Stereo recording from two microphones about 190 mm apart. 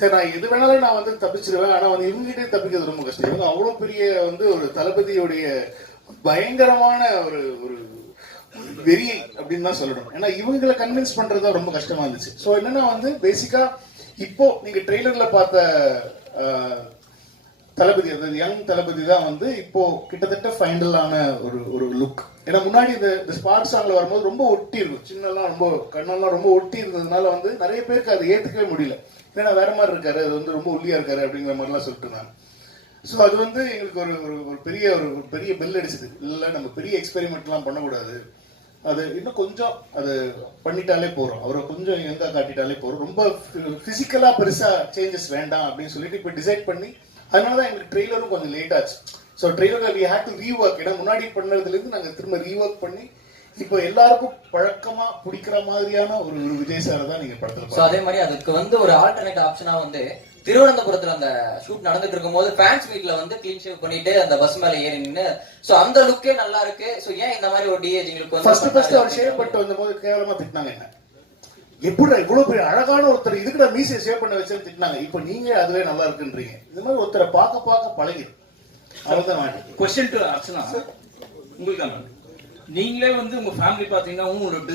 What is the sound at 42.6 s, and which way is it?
Speech, 55° left (ahead or behind).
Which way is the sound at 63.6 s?
55° left (ahead or behind).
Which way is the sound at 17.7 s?
55° left (ahead or behind).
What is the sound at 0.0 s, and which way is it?
A man's voice, 50° left (ahead or behind).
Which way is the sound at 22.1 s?
55° left (ahead or behind).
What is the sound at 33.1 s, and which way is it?
A man's voice, 55° left (ahead or behind).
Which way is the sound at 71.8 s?
55° left (ahead or behind).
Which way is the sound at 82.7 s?
55° left (ahead or behind).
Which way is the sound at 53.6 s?
55° left (ahead or behind).